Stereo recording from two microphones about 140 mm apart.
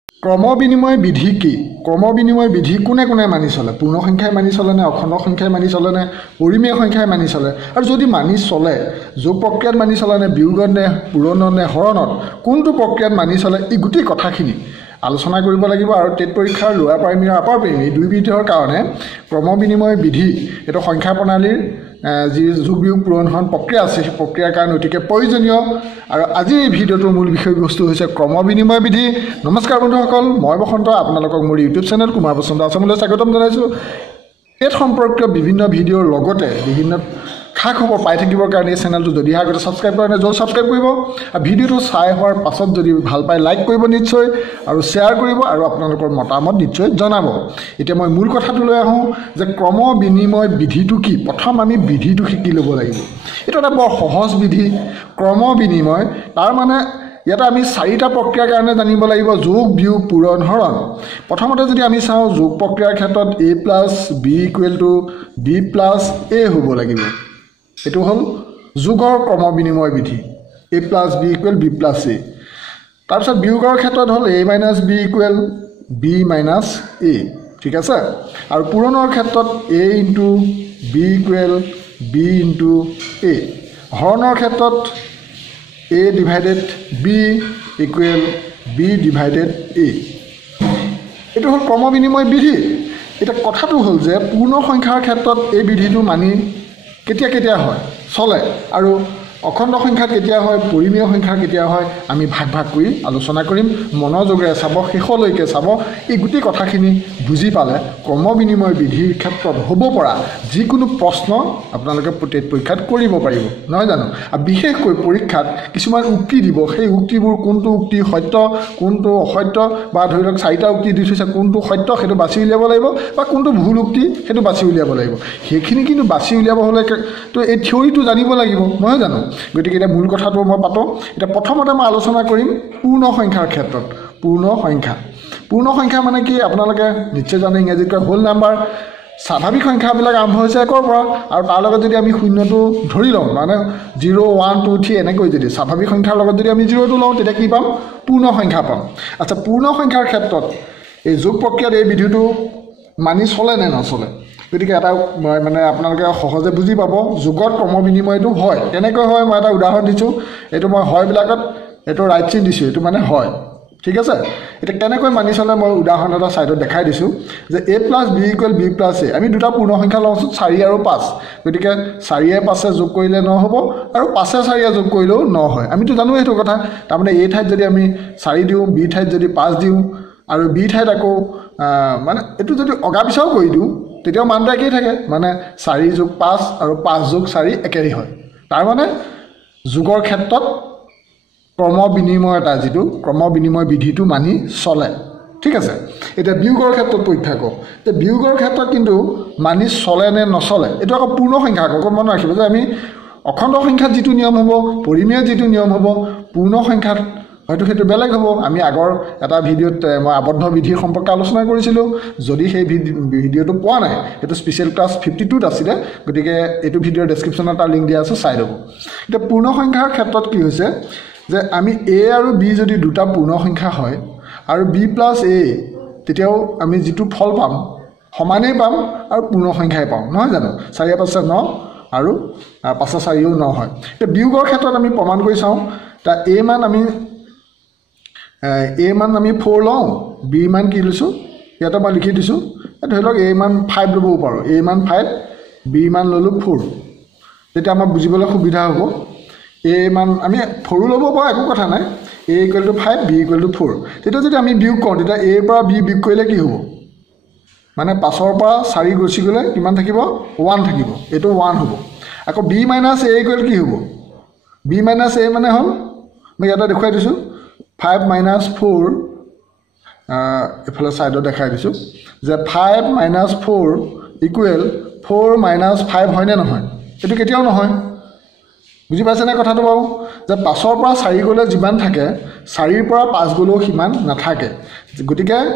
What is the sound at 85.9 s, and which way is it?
A man's voice, 10° right (ahead or behind).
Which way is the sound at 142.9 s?
10° right (ahead or behind).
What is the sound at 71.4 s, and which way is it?
A man's voice, centre (ahead or behind).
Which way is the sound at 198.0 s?
40° right (ahead or behind).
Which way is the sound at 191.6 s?
10° left (ahead or behind).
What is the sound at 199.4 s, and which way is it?
A man's voice, centre (ahead or behind).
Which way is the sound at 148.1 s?
Centre (ahead or behind).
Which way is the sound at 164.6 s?
10° right (ahead or behind).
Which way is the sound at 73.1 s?
10° right (ahead or behind).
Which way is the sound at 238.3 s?
10° right (ahead or behind).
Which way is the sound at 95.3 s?
10° right (ahead or behind).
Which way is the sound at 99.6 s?
25° right (ahead or behind).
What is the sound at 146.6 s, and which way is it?
A man's voice, 25° right (ahead or behind).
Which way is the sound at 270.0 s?
5° right (ahead or behind).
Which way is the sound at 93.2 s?
20° right (ahead or behind).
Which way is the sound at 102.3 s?
Centre (ahead or behind).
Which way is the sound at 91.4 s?
10° right (ahead or behind).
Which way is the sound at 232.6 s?
15° right (ahead or behind).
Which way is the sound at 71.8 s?
10° left (ahead or behind).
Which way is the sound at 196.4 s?
35° right (ahead or behind).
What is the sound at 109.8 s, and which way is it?
Speech, centre (ahead or behind).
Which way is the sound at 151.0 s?
10° right (ahead or behind).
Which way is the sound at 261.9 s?
5° right (ahead or behind).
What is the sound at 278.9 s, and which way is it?
A man's voice, centre (ahead or behind).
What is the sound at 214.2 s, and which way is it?
Speech, 15° right (ahead or behind).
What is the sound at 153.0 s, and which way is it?
A man's voice, 20° right (ahead or behind).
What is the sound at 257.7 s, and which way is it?
A man's voice, 5° right (ahead or behind).